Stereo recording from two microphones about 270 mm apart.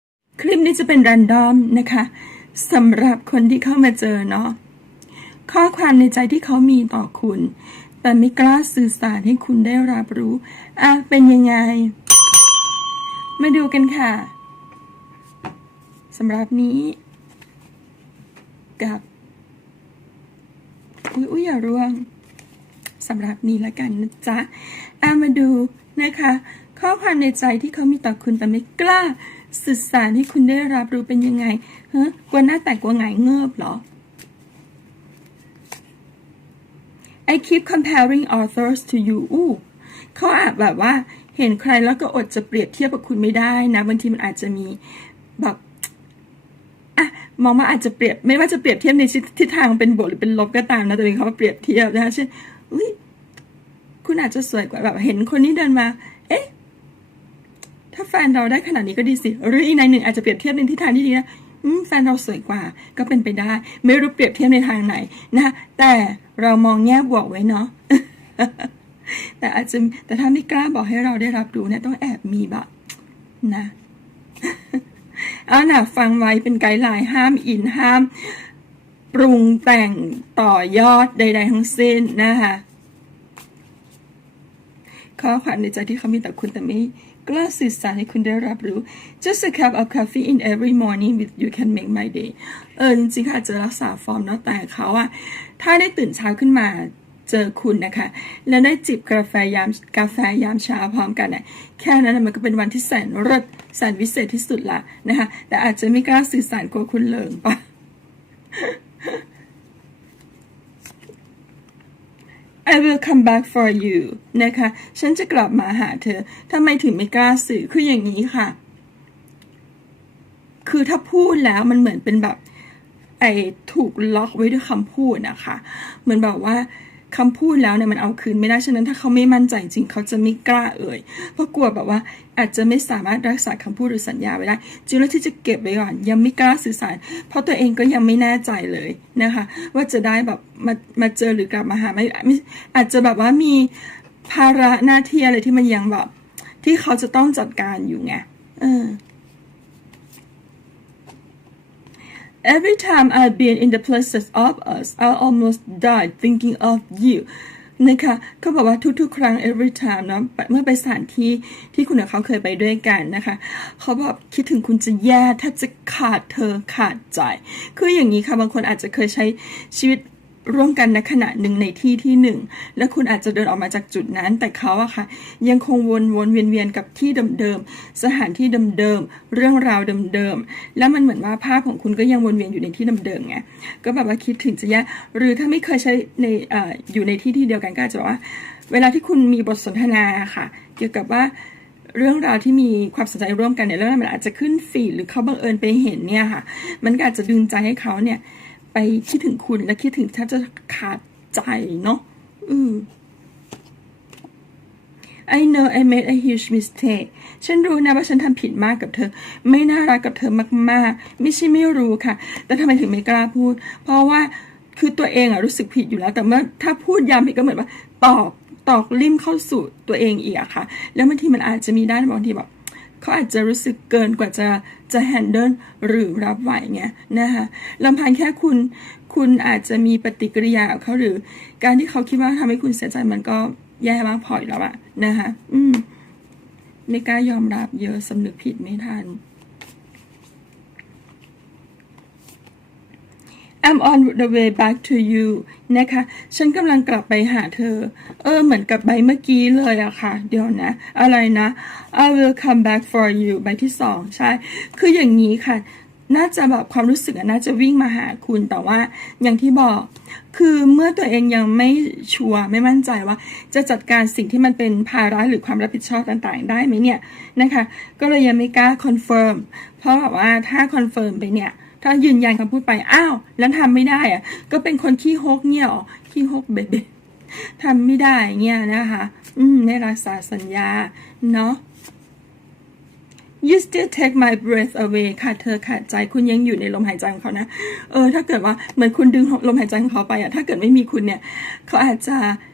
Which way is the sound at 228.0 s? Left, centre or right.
Centre.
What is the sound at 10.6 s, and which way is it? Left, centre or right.
A woman's voice, right.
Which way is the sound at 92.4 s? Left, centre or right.
Right.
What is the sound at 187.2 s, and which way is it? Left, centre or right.
Speech, centre.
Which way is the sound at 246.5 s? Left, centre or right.
Right.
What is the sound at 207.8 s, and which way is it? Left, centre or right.
Speech, right.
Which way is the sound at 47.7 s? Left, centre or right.
Centre.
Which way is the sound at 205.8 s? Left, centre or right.
Centre.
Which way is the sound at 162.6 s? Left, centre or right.
Right.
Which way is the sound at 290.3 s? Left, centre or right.
Centre.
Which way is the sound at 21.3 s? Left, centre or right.
Right.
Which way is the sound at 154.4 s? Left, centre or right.
Right.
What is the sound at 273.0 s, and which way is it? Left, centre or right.
Speech, centre.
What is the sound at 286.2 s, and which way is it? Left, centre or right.
Speech, centre.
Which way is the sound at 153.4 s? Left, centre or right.
Centre.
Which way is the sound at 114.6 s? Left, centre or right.
Right.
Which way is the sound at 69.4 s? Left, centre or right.
Right.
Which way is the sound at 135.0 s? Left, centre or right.
Right.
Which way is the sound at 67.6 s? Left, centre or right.
Right.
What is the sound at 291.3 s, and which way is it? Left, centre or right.
A woman's voice, right.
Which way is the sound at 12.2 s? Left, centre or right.
Centre.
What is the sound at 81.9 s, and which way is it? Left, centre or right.
Speech, right.